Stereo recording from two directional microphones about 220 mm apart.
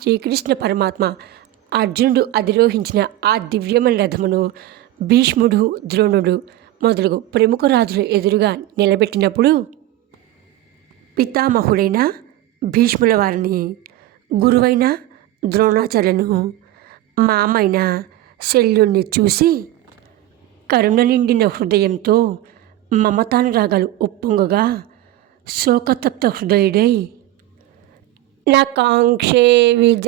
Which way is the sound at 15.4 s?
40° right (ahead or behind).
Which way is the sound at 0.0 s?
45° right (ahead or behind).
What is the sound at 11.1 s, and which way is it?
A woman's voice, 45° right (ahead or behind).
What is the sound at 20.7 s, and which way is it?
A woman's voice, 45° right (ahead or behind).